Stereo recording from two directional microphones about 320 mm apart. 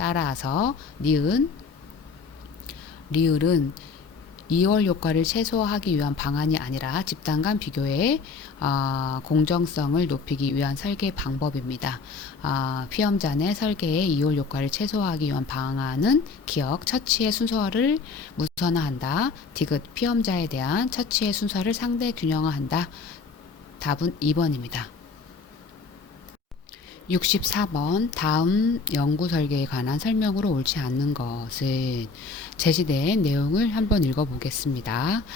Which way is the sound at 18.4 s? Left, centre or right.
Left.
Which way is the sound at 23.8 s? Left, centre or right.
Left.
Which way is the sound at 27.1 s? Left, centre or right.
Left.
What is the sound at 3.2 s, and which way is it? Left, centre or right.
Speech, left.